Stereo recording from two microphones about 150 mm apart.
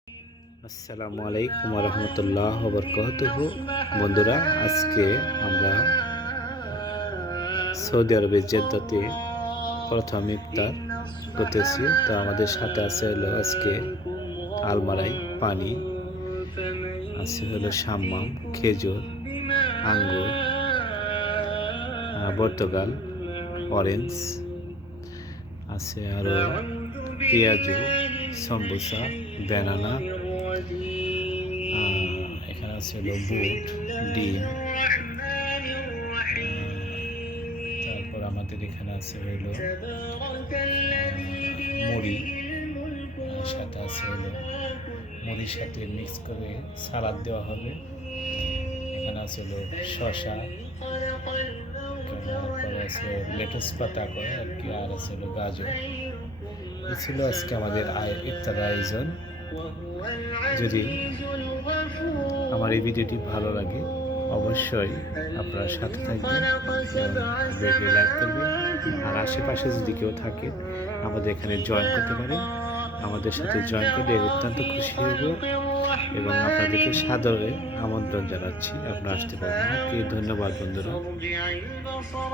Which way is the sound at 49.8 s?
35° left (ahead or behind).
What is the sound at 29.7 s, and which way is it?
Music, 45° left (ahead or behind).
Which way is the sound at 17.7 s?
25° left (ahead or behind).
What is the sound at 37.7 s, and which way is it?
Vehicle, 75° left (ahead or behind).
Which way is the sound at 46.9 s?
40° left (ahead or behind).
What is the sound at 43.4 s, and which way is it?
Music, 40° left (ahead or behind).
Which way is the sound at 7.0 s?
30° left (ahead or behind).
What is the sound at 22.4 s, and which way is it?
A man's voice, 25° left (ahead or behind).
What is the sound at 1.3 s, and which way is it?
Speech, 30° left (ahead or behind).